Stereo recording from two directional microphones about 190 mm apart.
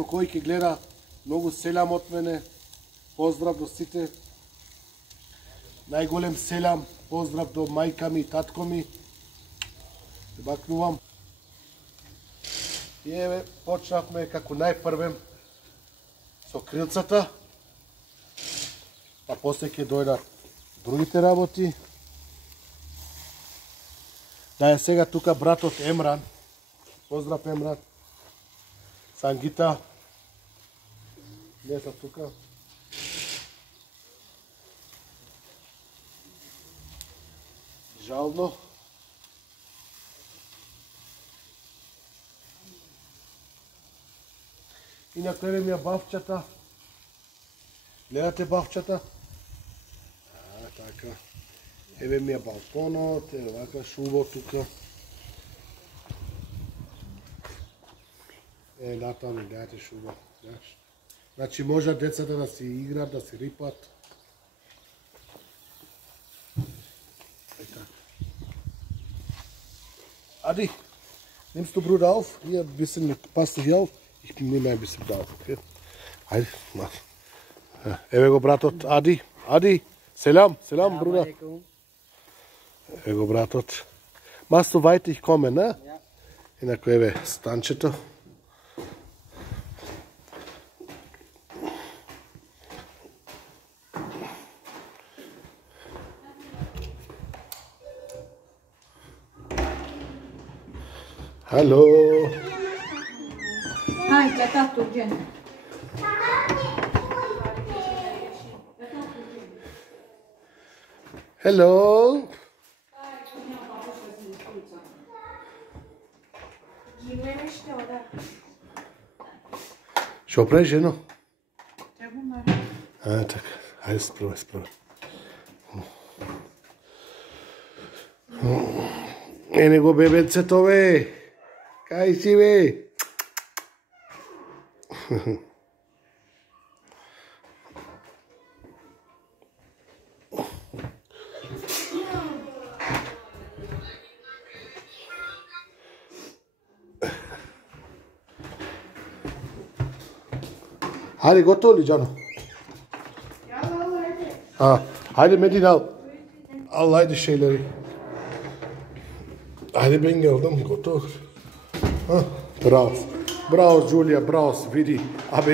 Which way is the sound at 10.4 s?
10° right (ahead or behind).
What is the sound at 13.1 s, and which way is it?
Speech, 5° left (ahead or behind).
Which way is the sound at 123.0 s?
20° right (ahead or behind).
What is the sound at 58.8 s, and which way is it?
Speech, 50° right (ahead or behind).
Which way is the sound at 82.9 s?
10° left (ahead or behind).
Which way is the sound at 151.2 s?
35° left (ahead or behind).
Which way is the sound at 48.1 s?
35° left (ahead or behind).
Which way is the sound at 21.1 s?
25° left (ahead or behind).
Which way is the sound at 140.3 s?
5° right (ahead or behind).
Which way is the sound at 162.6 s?
15° right (ahead or behind).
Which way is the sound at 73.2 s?
45° left (ahead or behind).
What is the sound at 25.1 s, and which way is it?
Speech, 10° left (ahead or behind).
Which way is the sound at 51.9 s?
60° left (ahead or behind).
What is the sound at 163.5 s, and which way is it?
Speech, 25° right (ahead or behind).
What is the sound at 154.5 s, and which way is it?
A man's voice, centre (ahead or behind).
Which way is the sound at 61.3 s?
65° right (ahead or behind).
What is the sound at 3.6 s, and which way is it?
Speech, 10° right (ahead or behind).